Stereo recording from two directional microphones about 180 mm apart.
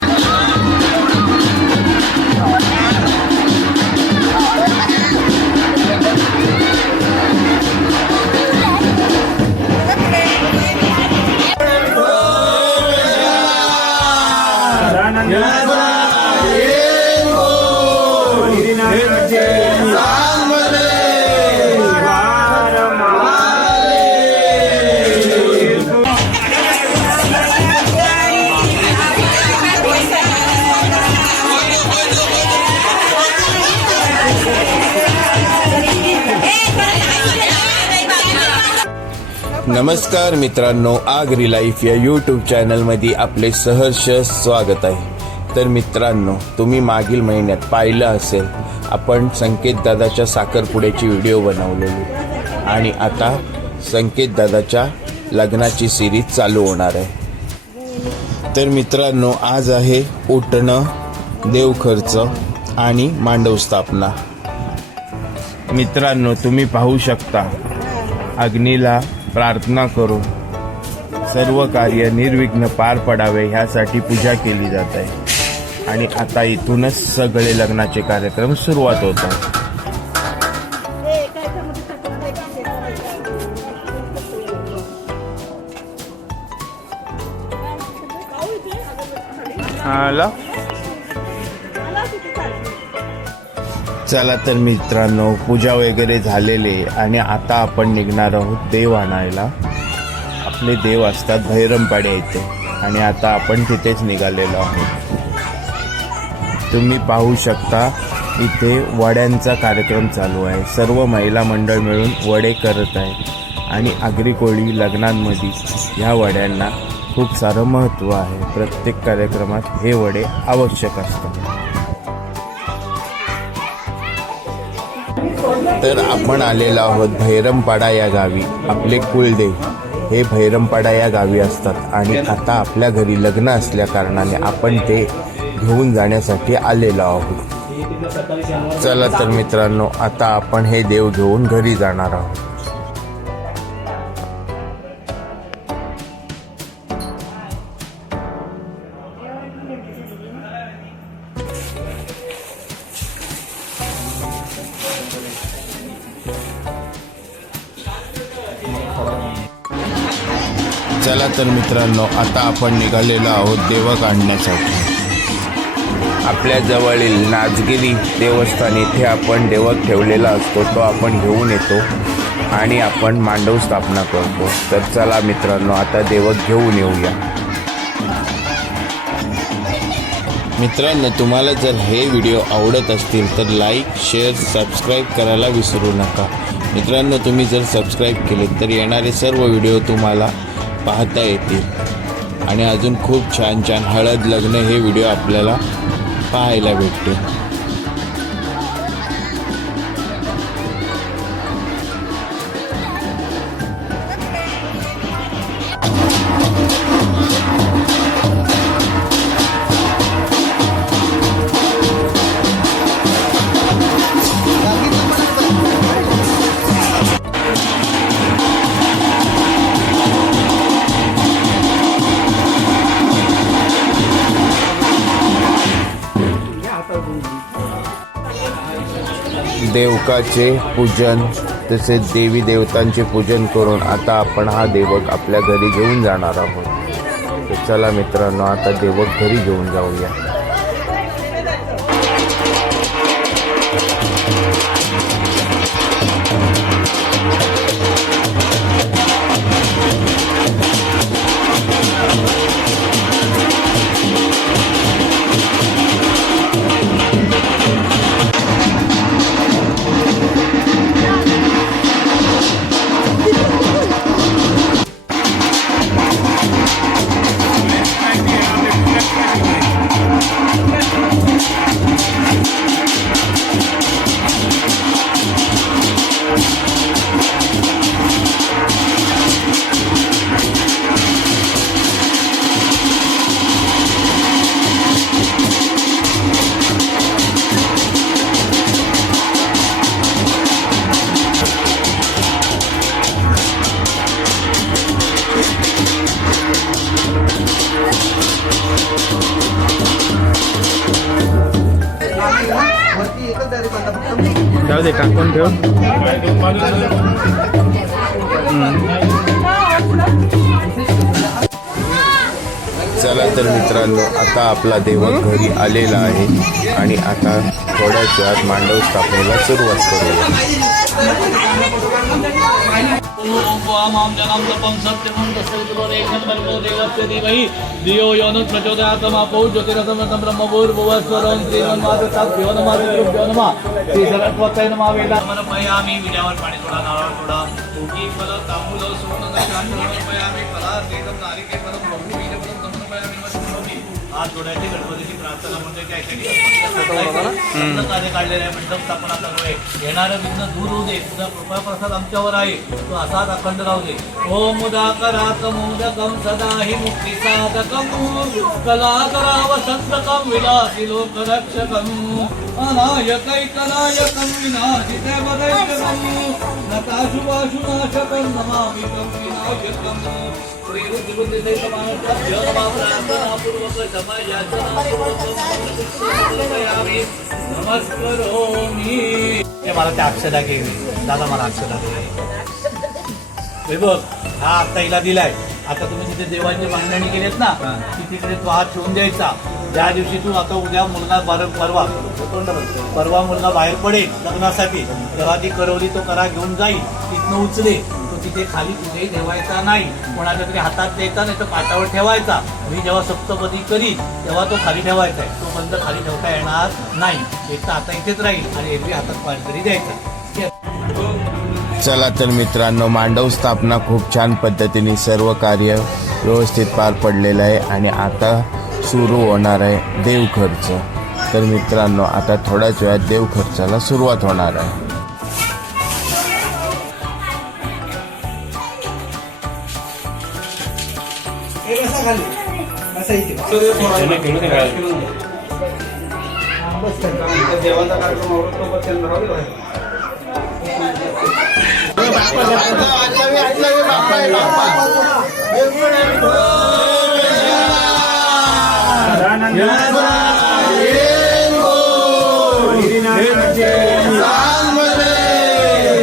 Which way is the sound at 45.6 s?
30° right (ahead or behind).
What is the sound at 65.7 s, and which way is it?
Speech, 10° right (ahead or behind).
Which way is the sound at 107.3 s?
15° right (ahead or behind).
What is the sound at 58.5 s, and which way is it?
Speech, 40° right (ahead or behind).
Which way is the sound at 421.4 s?
20° right (ahead or behind).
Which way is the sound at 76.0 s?
15° right (ahead or behind).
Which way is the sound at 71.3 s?
15° right (ahead or behind).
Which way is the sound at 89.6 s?
5° right (ahead or behind).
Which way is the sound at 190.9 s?
40° right (ahead or behind).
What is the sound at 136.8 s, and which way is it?
Speech, 20° right (ahead or behind).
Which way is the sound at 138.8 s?
20° right (ahead or behind).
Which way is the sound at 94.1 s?
20° right (ahead or behind).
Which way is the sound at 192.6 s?
40° right (ahead or behind).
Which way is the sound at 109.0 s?
15° right (ahead or behind).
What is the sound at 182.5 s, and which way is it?
Speech, 35° right (ahead or behind).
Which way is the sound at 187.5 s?
40° right (ahead or behind).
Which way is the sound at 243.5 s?
50° right (ahead or behind).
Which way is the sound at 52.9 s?
30° right (ahead or behind).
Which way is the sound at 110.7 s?
15° right (ahead or behind).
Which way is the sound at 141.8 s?
5° right (ahead or behind).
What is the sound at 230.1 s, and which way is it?
Speech, 15° right (ahead or behind).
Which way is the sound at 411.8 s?
25° right (ahead or behind).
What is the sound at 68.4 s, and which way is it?
Speech, 10° right (ahead or behind).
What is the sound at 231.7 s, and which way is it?
Speech, 15° right (ahead or behind).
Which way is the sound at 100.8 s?
15° right (ahead or behind).